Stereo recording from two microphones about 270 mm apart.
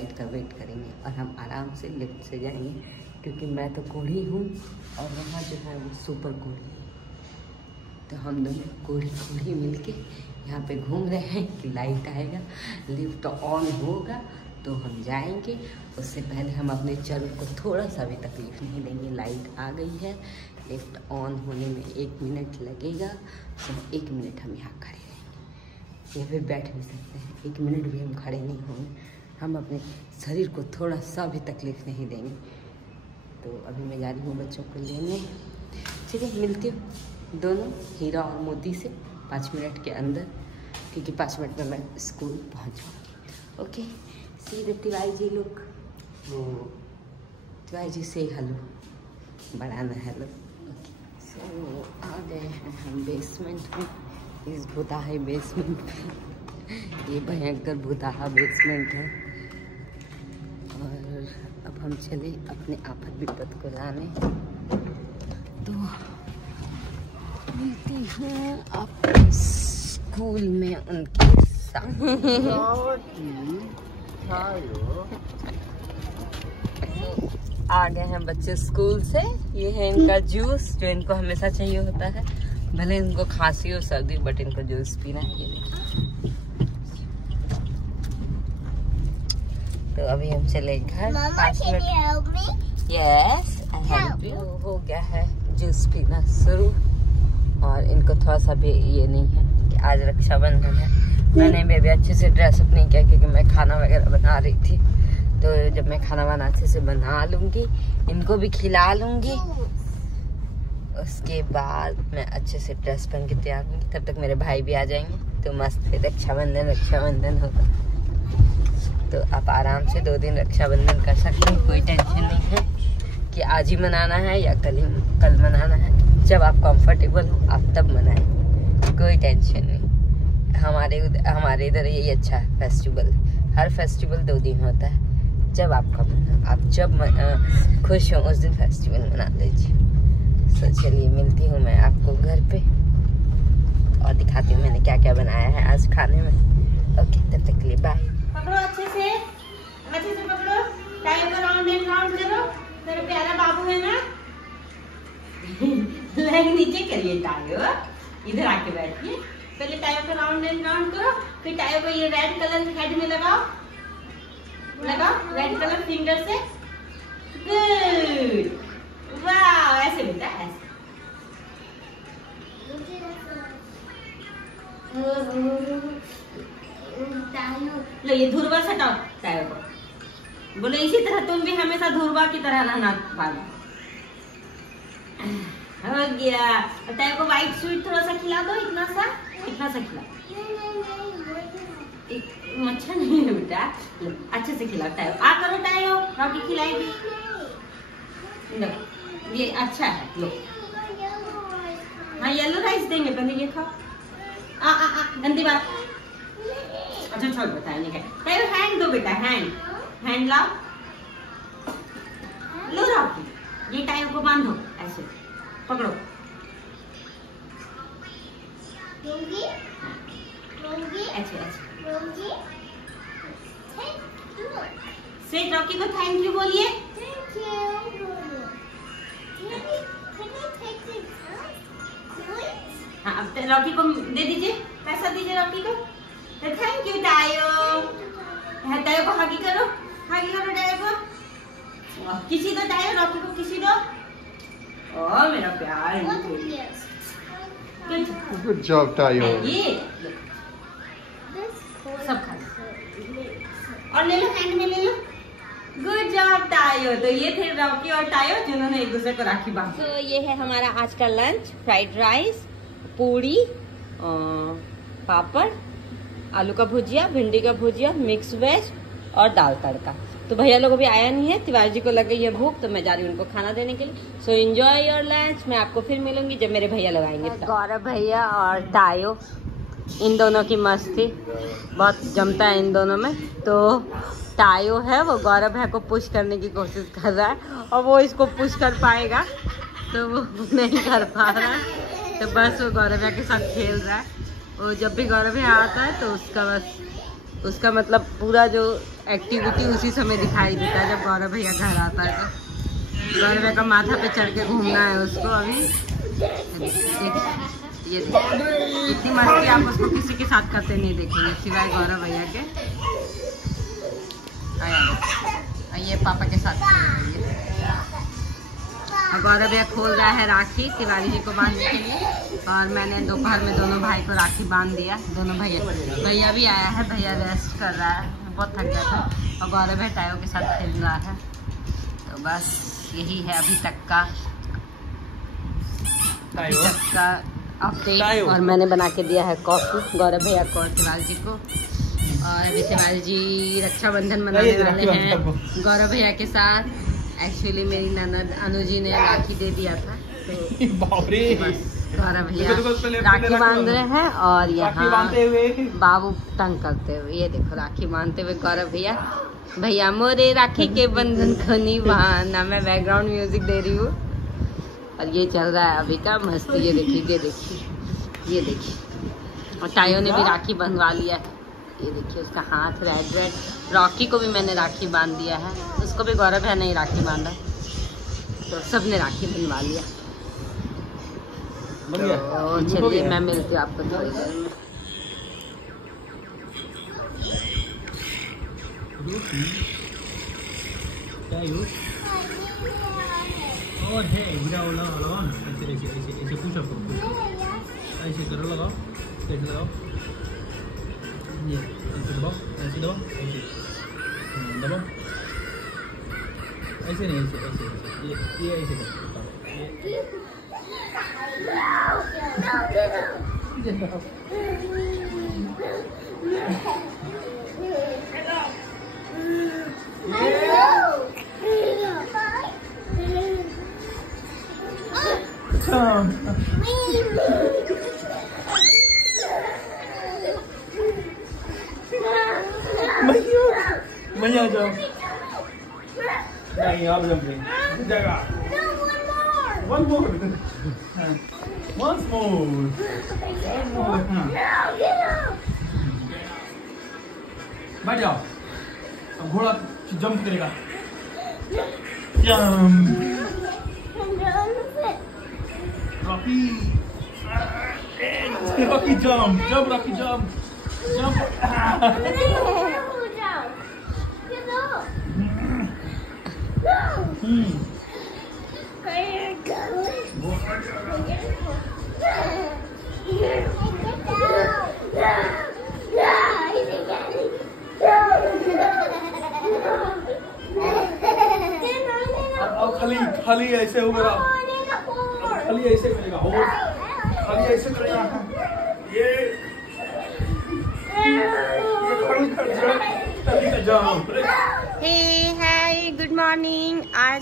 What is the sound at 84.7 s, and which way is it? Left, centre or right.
Speech, centre.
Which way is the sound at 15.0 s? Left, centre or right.
Centre.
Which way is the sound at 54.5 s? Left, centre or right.
Centre.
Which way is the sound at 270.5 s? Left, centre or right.
Centre.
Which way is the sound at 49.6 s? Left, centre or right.
Centre.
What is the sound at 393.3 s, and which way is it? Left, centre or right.
Speech, centre.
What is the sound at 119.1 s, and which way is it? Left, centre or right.
Speech, centre.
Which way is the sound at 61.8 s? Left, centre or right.
Centre.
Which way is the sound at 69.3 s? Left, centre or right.
Centre.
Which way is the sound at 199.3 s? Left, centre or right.
Centre.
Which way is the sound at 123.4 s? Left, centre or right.
Centre.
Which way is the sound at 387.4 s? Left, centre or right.
Centre.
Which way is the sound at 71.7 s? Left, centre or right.
Centre.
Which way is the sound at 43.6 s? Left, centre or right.
Centre.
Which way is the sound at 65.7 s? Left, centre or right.
Centre.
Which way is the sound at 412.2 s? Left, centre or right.
Centre.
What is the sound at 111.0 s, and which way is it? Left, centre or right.
Speech, centre.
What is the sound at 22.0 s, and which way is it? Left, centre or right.
A woman's voice, centre.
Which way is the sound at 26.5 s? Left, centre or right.
Centre.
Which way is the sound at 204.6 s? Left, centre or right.
Centre.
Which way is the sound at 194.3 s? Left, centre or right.
Centre.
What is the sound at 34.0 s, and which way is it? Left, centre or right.
A woman's voice, centre.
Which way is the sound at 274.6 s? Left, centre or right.
Centre.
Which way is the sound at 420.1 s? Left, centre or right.
Centre.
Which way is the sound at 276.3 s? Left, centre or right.
Centre.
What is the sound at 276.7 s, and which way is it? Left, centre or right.
A woman's voice, centre.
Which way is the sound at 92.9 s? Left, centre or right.
Centre.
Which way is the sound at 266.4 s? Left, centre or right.
Centre.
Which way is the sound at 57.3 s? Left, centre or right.
Centre.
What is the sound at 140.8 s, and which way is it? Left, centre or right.
Speech, centre.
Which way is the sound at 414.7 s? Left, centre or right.
Centre.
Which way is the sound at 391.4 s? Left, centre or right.
Centre.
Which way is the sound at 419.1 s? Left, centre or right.
Centre.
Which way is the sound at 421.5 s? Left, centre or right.
Centre.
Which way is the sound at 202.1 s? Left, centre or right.
Centre.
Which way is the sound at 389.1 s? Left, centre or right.
Centre.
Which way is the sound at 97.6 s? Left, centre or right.
Centre.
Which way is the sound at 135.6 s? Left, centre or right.
Centre.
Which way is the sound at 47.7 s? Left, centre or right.
Centre.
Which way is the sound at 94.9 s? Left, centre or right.
Centre.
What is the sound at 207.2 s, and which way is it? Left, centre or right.
A woman's voice, centre.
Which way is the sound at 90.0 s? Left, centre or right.
Centre.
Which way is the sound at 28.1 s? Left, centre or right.
Centre.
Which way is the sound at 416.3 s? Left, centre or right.
Centre.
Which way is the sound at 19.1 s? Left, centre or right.
Centre.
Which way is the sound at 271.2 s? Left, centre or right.
Centre.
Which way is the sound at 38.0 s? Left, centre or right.
Centre.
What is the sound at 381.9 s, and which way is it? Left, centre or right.
Speech, centre.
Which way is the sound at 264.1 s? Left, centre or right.
Right.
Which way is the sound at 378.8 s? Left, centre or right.
Centre.